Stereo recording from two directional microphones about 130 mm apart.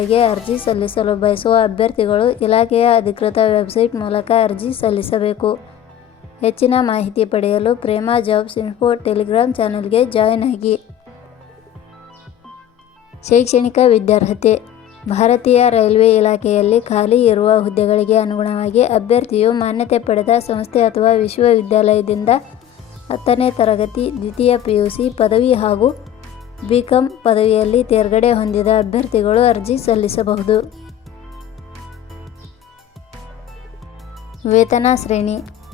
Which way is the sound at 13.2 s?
60° left (ahead or behind).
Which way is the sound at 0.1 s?
45° left (ahead or behind).